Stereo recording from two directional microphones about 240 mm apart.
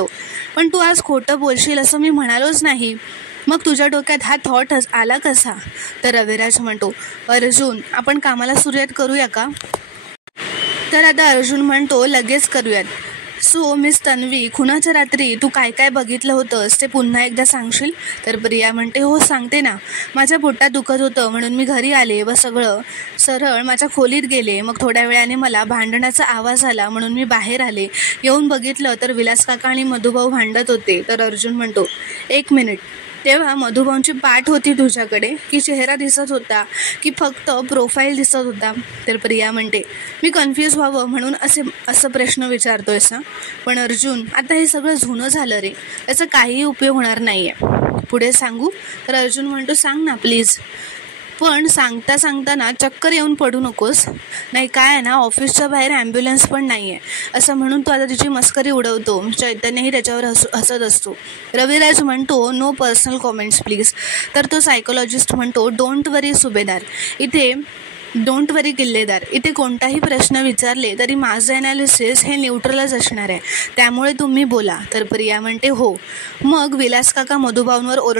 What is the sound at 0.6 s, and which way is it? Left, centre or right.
A woman's voice, right.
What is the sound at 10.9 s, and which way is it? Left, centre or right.
A woman's voice, right.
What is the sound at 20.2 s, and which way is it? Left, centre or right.
Speech, right.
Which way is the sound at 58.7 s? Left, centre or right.
Right.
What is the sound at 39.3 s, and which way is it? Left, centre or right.
Speech, right.